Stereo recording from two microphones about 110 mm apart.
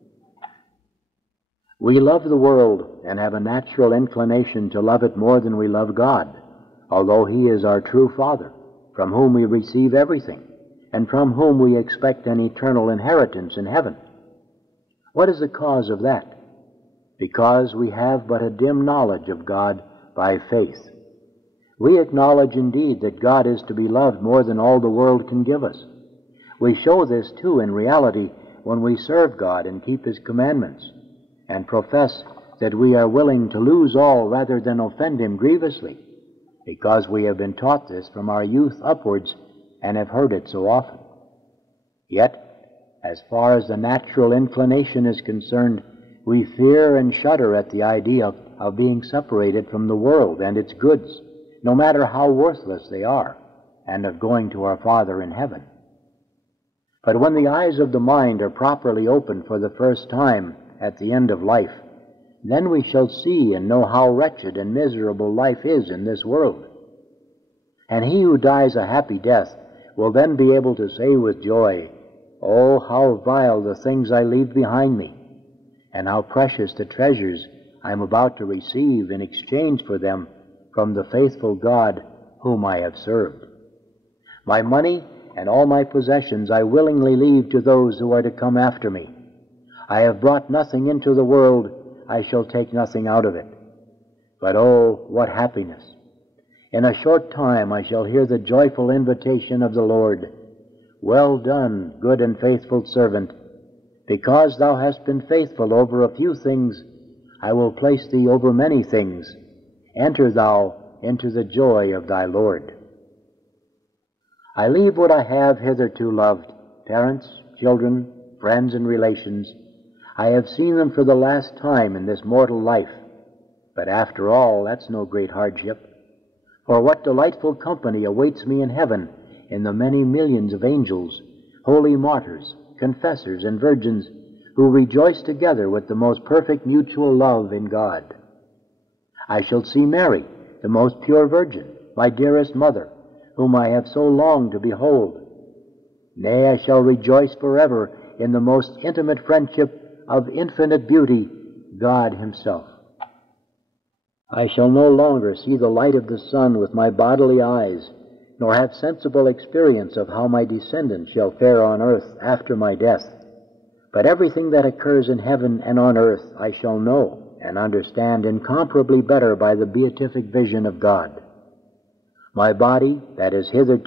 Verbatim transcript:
We love the world and have a natural inclination to love it more than we love God, although He is our true Father, from whom we receive everything, and from whom we expect an eternal inheritance in heaven. What is the cause of that? Because we have but a dim knowledge of God by faith. We acknowledge indeed that God is to be loved more than all the world can give us. We show this, too, in reality when we serve God and keep His commandments, and profess that we are willing to lose all rather than offend Him grievously, because we have been taught this from our youth upwards and have heard it so often. Yet, as far as the natural inclination is concerned, we fear and shudder at the idea of, of being separated from the world and its goods, no matter how worthless they are, and of going to our Father in heaven. But when the eyes of the mind are properly opened for the first time at the end of life, then we shall see and know how wretched and miserable life is in this world. And he who dies a happy death will then be able to say with joy, "Oh, how vile the things I leave behind me, and how precious the treasures I am about to receive in exchange for them from the faithful God whom I have served. My money and all my possessions I willingly leave to those who are to come after me. I have brought nothing into the world, I shall take nothing out of it. But oh, what happiness! In a short time I shall hear the joyful invitation of the Lord, 'Well done, good and faithful servant. Because thou hast been faithful over a few things, I will place thee over many things. Enter thou into the joy of thy Lord.' I leave what I have hitherto loved, parents, children, friends, and relations. I have seen them for the last time in this mortal life. But after all, that's no great hardship. For what delightful company awaits me in heaven in the many millions of angels, holy martyrs, confessors, and virgins, who rejoice together with the most perfect mutual love in God. I shall see Mary, the most pure virgin, my dearest mother, whom I have so longed to behold. Nay, I shall rejoice forever in the most intimate friendship of infinite beauty, God Himself. I shall no longer see the light of the sun with my bodily eyes, nor have sensible experience of how my descendants shall fare on earth after my death. But everything that occurs in heaven and on earth I shall know and understand incomparably better by the beatific vision of God. My body, that is hitherto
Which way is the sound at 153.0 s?
50° left (ahead or behind).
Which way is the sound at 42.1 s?
35° left (ahead or behind).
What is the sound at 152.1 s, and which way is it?
Speech, 35° left (ahead or behind).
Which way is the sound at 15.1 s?
35° left (ahead or behind).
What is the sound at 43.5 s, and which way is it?
Speech, 35° left (ahead or behind).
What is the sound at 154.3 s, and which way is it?
A man's voice, 55° left (ahead or behind).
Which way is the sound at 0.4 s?
50° left (ahead or behind).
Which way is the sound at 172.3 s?
40° left (ahead or behind).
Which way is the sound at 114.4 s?
40° left (ahead or behind).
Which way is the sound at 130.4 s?
35° left (ahead or behind).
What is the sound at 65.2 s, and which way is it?
A man's voice, 35° left (ahead or behind).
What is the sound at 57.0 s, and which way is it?
Speech, 35° left (ahead or behind).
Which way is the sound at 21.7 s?
40° left (ahead or behind).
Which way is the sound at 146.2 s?
35° left (ahead or behind).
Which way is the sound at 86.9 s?
35° left (ahead or behind).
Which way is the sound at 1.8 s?
45° left (ahead or behind).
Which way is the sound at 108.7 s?
35° left (ahead or behind).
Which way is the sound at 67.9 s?
35° left (ahead or behind).